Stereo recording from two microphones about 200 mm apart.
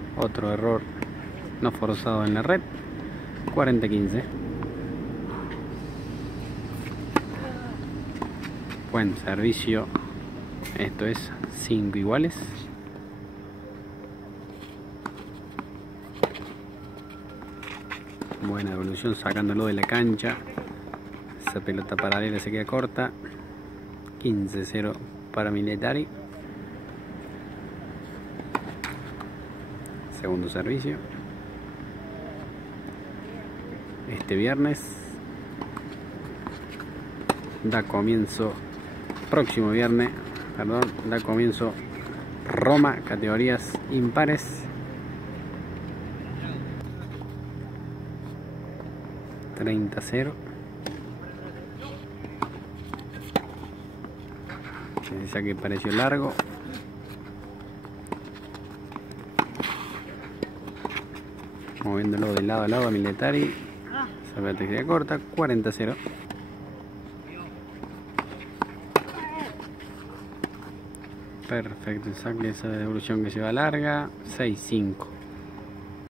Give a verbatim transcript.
Otro error no forzado en la red. cuarenta quince. Buen servicio. Esto es cinco iguales. Buena devolución sacándolo de la cancha. Esa pelota paralela se queda corta. quince cero para Militari. Segundo servicio. Este viernes da comienzo, próximo viernes, perdón, da comienzo Roma, categorías impares. treinta cero. Ese saque pareció largo. Moviéndolo de lado a lado a Militari. Esa pelota queda corta. cuarenta cero. Perfecto, saque esa devolución que se va larga. seis cinco.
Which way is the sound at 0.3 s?
10° left (ahead or behind).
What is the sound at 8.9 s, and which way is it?
Speech, 5° left (ahead or behind).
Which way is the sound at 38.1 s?
10° left (ahead or behind).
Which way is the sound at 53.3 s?
30° right (ahead or behind).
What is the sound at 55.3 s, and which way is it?
Speech, 10° left (ahead or behind).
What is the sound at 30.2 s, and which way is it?
Speech, 10° left (ahead or behind).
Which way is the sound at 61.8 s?
10° left (ahead or behind).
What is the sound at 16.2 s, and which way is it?
Chop, 25° right (ahead or behind).